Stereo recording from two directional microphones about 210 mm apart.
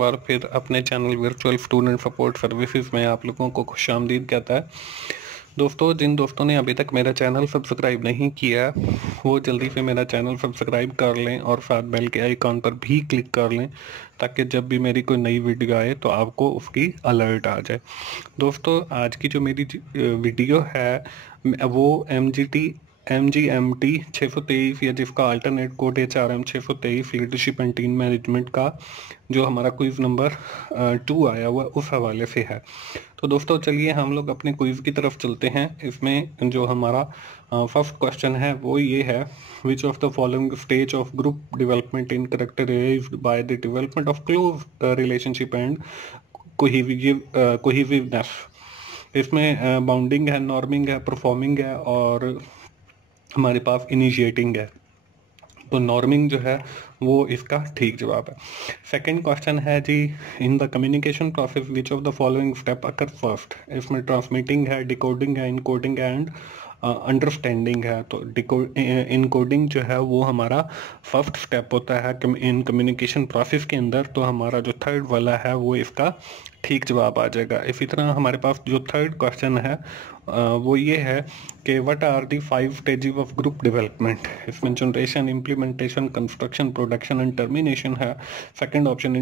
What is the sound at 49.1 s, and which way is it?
Speech, 35° right (ahead or behind).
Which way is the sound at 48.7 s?
25° right (ahead or behind).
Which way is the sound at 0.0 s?
45° right (ahead or behind).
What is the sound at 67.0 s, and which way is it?
Speech, 35° right (ahead or behind).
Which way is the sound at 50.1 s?
40° right (ahead or behind).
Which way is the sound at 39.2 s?
30° right (ahead or behind).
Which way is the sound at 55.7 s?
35° right (ahead or behind).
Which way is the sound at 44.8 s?
35° right (ahead or behind).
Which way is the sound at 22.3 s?
45° right (ahead or behind).